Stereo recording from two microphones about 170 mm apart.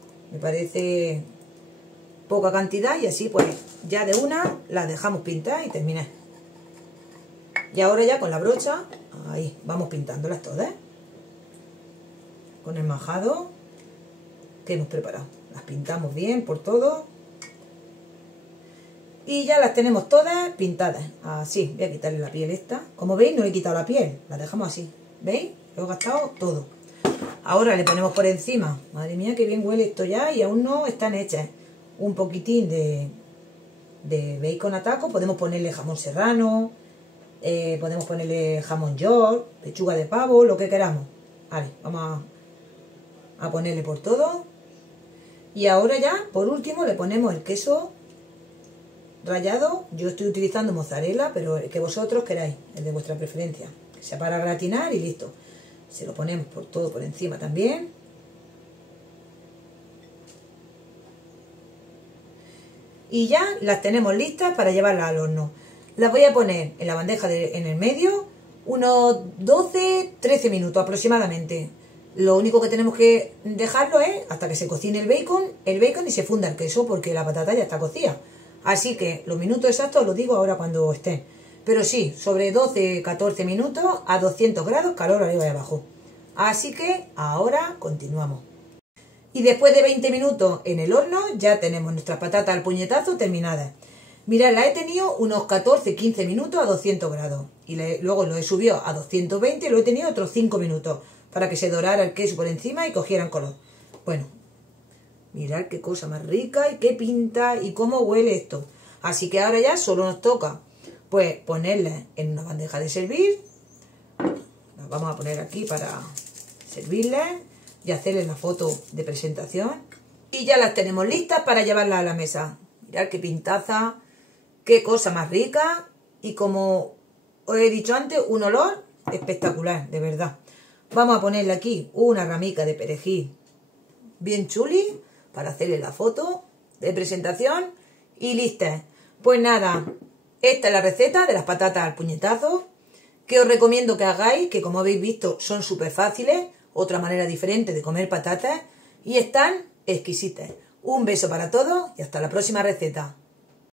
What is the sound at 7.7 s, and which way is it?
Speech, 20° right (ahead or behind).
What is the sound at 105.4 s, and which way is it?
Speech, 15° right (ahead or behind).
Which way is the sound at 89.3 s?
15° right (ahead or behind).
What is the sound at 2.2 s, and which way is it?
Speech, 15° right (ahead or behind).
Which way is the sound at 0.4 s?
20° right (ahead or behind).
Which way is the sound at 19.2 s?
15° right (ahead or behind).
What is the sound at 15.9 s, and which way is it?
Speech, 20° right (ahead or behind).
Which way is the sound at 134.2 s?
15° right (ahead or behind).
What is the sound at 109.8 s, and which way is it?
Speech, 15° right (ahead or behind).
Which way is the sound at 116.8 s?
5° right (ahead or behind).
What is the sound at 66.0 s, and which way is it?
Speech, 15° right (ahead or behind).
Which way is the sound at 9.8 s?
20° right (ahead or behind).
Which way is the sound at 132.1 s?
15° right (ahead or behind).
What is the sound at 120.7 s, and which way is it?
Speech, 15° right (ahead or behind).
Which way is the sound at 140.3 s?
15° right (ahead or behind).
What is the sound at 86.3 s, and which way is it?
Speech, 15° right (ahead or behind).